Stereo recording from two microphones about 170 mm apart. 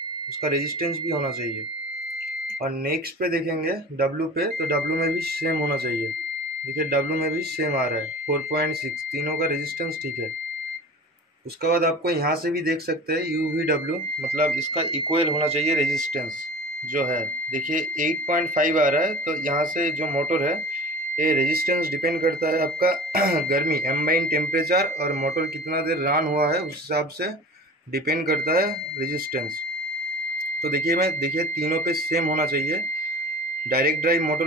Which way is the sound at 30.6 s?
65° right (ahead or behind).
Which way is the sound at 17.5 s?
50° right (ahead or behind).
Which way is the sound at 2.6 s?
65° right (ahead or behind).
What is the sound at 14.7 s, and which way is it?
Speech, 35° right (ahead or behind).